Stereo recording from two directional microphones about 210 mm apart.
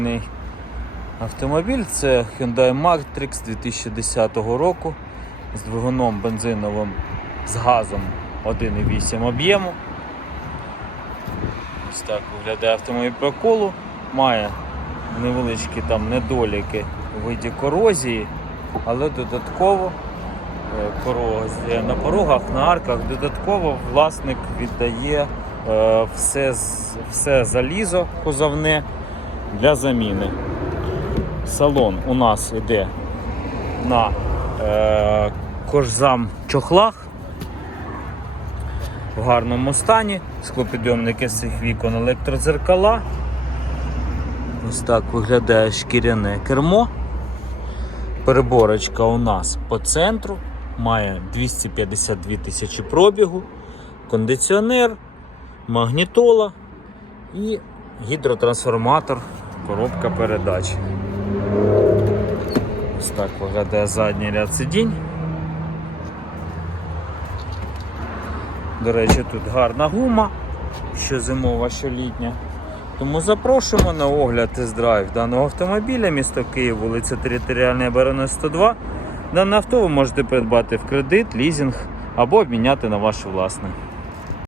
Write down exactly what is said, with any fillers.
Автомобіль це Hyundai Matrix дві тисячі десятого року з двигуном бензиновим з газом один і вісім об'єму. Ось так виглядає автомобіль по колу. Має невеличкі там недоліки у виді корозії, але додатково корозія на порогах, на арках, додатково власник віддає е, все, все залізо кузовне для заміни. Салон у нас йде на е, кожзам чохлах в гарному стані, склопідйомники з цих вікон, електродзеркала. Ось так виглядає шкіряне кермо. Переборочка у нас по центру, має двісті п'ятдесят дві тисячі пробігу, кондиціонер, магнітола і гідротрансформатор, коробка передач. Ось так виглядає задній ряд сидінь. До речі, тут гарна гума, що зимова, що літня. Тому запрошуємо на огляд тест-драйв даного автомобіля. Місто Київ, вулиця Територіальної оборони сто два. Дане авто ви можете придбати в кредит, лізинг або обміняти на ваше власне.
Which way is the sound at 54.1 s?
25° left (ahead or behind).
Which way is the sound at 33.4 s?
45° left (ahead or behind).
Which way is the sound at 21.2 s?
30° right (ahead or behind).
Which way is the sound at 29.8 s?
30° left (ahead or behind).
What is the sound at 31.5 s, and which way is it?
Speech, 35° left (ahead or behind).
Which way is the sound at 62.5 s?
25° left (ahead or behind).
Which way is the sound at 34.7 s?
5° left (ahead or behind).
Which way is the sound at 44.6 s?
15° left (ahead or behind).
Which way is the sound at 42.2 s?
10° left (ahead or behind).